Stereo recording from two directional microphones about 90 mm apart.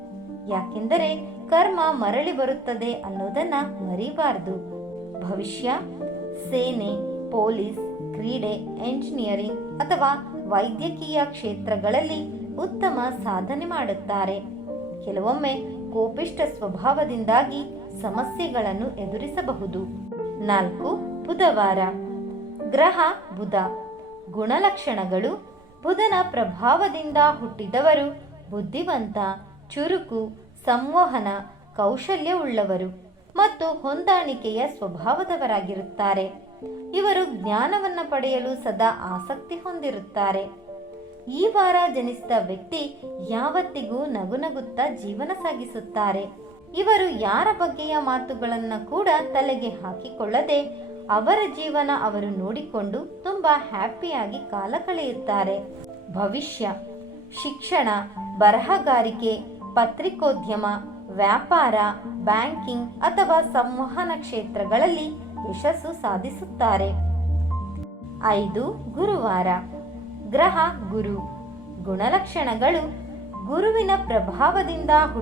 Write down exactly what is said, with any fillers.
ಯಾಕೆಂದರೆ ಕರ್ಮ ಮರಳಿ ಬರುತ್ತದೆ ಅನ್ನೋದನ್ನ ಮರಿಬಾರದು. ಭವಿಷ್ಯ ಸೇನೆ, ಪೊಲೀಸ್, ಕ್ರೀಡೆ, ಎಂಜಿನಿಯರಿಂಗ್ ಅಥವಾ ವೈದ್ಯಕೀಯ ಕ್ಷೇತ್ರಗಳಲ್ಲಿ ಉತ್ತಮ ಸಾಧನೆ ಮಾಡುತ್ತಾರೆ. ಕೆಲವೊಮ್ಮೆ ಕೋಪಿಷ್ಟ ಸ್ವಭಾವದಿಂದಾಗಿ ಸಮಸ್ಯೆಗಳನ್ನು ಎದುರಿಸಬಹುದು. ನಾಲ್ಕು, ಬುಧವಾರ. ಗ್ರಹ ಬುಧ. ಗುಣಲಕ್ಷಣಗಳು: ಬುಧನ ಪ್ರಭಾವದಿಂದ ಹುಟ್ಟಿದವರು ಬುದ್ಧಿವಂತ, ಚುರುಕು, ಸಂವಹನ ಕೌಶಲ್ಯವುಳ್ಳವರು ಮತ್ತು ಹೊಂದಾಣಿಕೆಯ ಸ್ವಭಾವದವರಾಗಿರುತ್ತಾರೆ. ಇವರು ಜ್ಞಾನವನ್ನು ಪಡೆಯಲು ಸದಾ ಆಸಕ್ತಿ ಹೊಂದಿರುತ್ತಾರೆ. ಈ ವಾರ ಜನಿಸಿದ ವ್ಯಕ್ತಿ ಯಾವತ್ತಿಗೂ ನಗುನಗುತ್ತಾ ಜೀವನ ಸಾಗಿಸುತ್ತಾರೆ. ಇವರು ಯಾರ ಬಗ್ಗೆಯ ಮಾತುಗಳನ್ನು ಕೂಡ ತಲೆಗೆ ಹಾಕಿಕೊಳ್ಳದೆ ಅವರ ಜೀವನ ಅವರು ನೋಡಿಕೊಂಡು ತುಂಬಾ ಹ್ಯಾಪಿಯಾಗಿ ಕಾಲ ಕಳೆಯುತ್ತಾರೆ. ಭವಿಷ್ಯ: ಶಿಕ್ಷಣ, ಬರಹಗಾರಿಕೆ, ಪತ್ರಿಕೋದ್ಯಮ, ವ್ಯಾಪಾರ, ಬ್ಯಾಂಕಿಂಗ್ ಅಥವಾ ಸಂವಹನ ಕ್ಷೇತ್ರಗಳಲ್ಲಿ ಯಶಸ್ಸು ಸಾಧಿಸುತ್ತಾರೆ. ಐದು, ಗುರುವಾರ. ಗ್ರಹ ಗುರು. ಗುಣಲಕ್ಷಣಗಳು: ಗುರುವಿನ ಪ್ರಭಾವದಿಂದ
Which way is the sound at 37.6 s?
50° right (ahead or behind).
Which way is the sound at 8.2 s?
60° right (ahead or behind).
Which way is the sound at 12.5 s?
45° right (ahead or behind).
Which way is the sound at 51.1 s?
45° right (ahead or behind).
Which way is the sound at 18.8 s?
45° right (ahead or behind).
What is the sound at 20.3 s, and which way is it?
A woman's voice, 50° right (ahead or behind).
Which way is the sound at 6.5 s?
55° right (ahead or behind).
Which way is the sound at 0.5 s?
55° right (ahead or behind).